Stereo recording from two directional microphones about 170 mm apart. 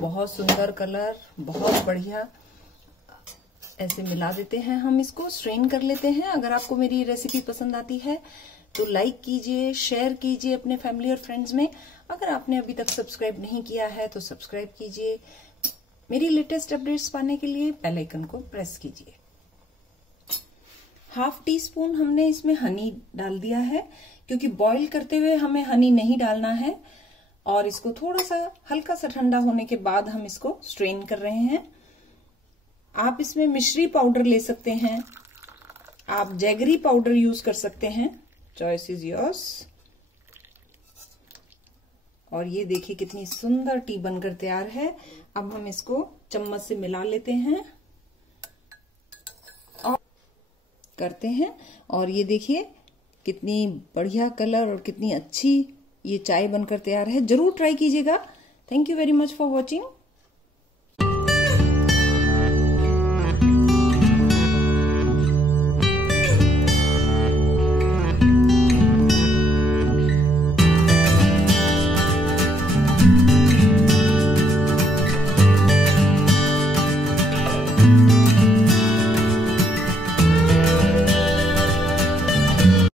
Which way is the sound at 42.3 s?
50° left (ahead or behind).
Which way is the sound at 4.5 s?
60° left (ahead or behind).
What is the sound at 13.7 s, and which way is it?
Speech, 50° left (ahead or behind).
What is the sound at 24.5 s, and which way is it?
A woman's voice, 45° left (ahead or behind).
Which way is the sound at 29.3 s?
45° left (ahead or behind).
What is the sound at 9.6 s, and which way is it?
Speech, 60° left (ahead or behind).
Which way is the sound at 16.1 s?
50° left (ahead or behind).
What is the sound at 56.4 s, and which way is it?
Speech, 40° left (ahead or behind).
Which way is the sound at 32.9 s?
45° left (ahead or behind).